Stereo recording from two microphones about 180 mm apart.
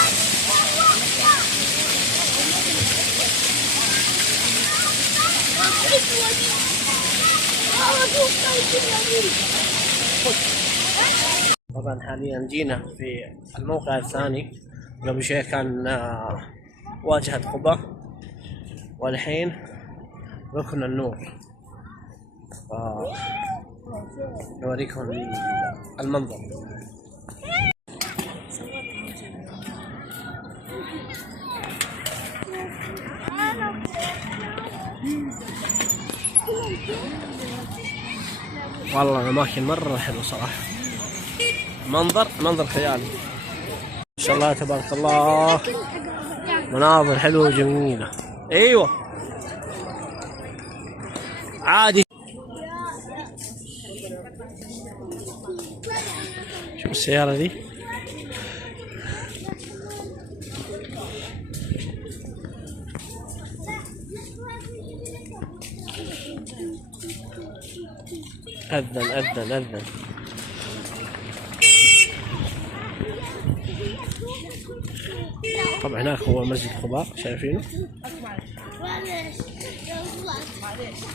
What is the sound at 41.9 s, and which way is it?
Speech, 15° right (ahead or behind).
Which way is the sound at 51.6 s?
20° right (ahead or behind).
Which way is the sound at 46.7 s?
15° right (ahead or behind).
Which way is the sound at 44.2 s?
5° right (ahead or behind).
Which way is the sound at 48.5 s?
20° right (ahead or behind).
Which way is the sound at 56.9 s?
15° right (ahead or behind).